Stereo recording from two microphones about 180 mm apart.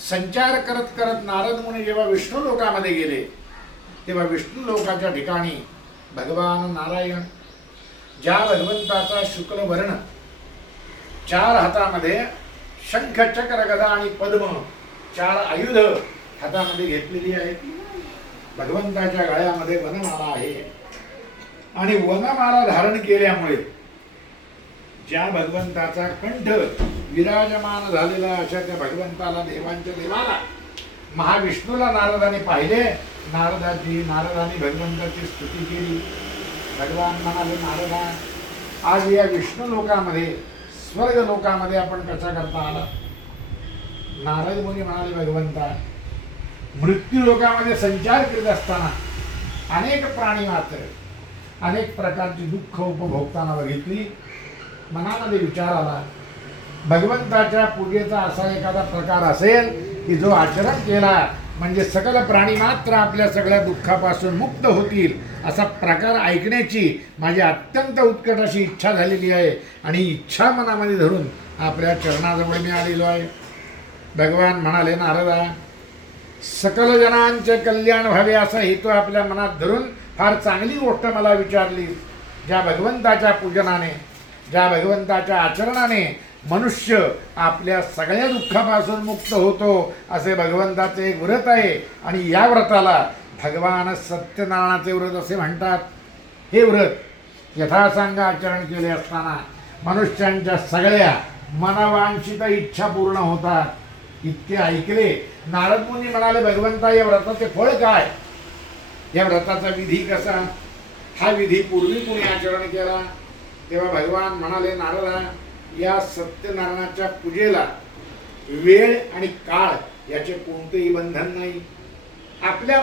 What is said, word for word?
संचार करत करत नारद मुनी जेव्हा विष्णू लोकामध्ये गेले तेव्हा विष्णू लोकाच्या ठिकाणी भगवान नारायण ज्या भगवंताचा शुक्ल वर्ण, चार हातामध्ये शंख चक्र गदा आणि पद्म चार आयुध हातामध्ये घेतलेली आहेत. भगवंताच्या गळ्यामध्ये वनमाला आहे आणि वनमाला धारण केल्यामुळे ज्या भगवंताचा कंठ विराजमान झालेला अशा त्या भगवंताला, देवांच्या देवाला, महाविष्णूला नारदाने पाहिले. नारदाजी नारदाने भगवंताची स्तुती केली. भगवान म्हणाले, नारदा, आज या विष्णू लोकामध्ये, स्वर्ग लोकामध्ये आपण कसा करता आला? नारद मुनी म्हणाले, भगवंता, मृत्यू लोकामध्ये संचार करीत असताना अनेक प्राणी मात्र अनेक प्रकारची दुःख उपभोगताना बघितली. मनामध्ये विचार आला, भगवंताच्या पूजेचा असा एखादा प्रकार असेल की जो आचरण केला म्हणजे सकल प्राणी मात्र आपल्या सगळ्या दुःखापासून मुक्त होतील, असा प्रकार ऐकण्याची माझी अत्यंत उत्कट अशी इच्छा झालेली आहे आणि इच्छा मनामध्ये धरून आपल्या चरणाजवळ मी आलेलो आहे. भगवान म्हणाले, नारदा, सकल जनांचे कल्याण व्हावे असा हेतू आपल्या मनात धरून फार चांगली गोष्ट मला विचारली. ज्या भगवंताच्या पूजनाने, ज्या भगवंताच्या आचरणाने मनुष्य आपल्या सगळ्या दुःखापासून मुक्त होतो, असे भगवंताचे एक व्रत आहे आणि या व्रताला भगवान सत्यनारायणाचे व्रत असे म्हणतात. हे व्रत यथासांग आचरण केले असताना मनुष्यांच्या सगळ्या मनवांछित इच्छा पूर्ण होतात. इतके ऐकले नारद मुनी म्हणाले, भगवंता, या व्रताचे फळ काय? या व्रताचा विधी कसा? हा विधी पूर्वी कुणी आचरण केला? तेव्हा भगवान म्हणाले, नारदा, या सत्यनारायणाच्या पूजेला वेळ आणि काळ याचे कोणतेही बंधन नाही. आपल्या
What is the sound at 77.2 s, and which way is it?
Speech, 15° right (ahead or behind).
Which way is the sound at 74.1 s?
60° right (ahead or behind).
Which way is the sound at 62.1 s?
50° right (ahead or behind).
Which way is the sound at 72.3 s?
60° right (ahead or behind).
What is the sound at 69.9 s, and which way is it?
Speech, 70° right (ahead or behind).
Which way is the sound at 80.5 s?
15° left (ahead or behind).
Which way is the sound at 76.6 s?
30° right (ahead or behind).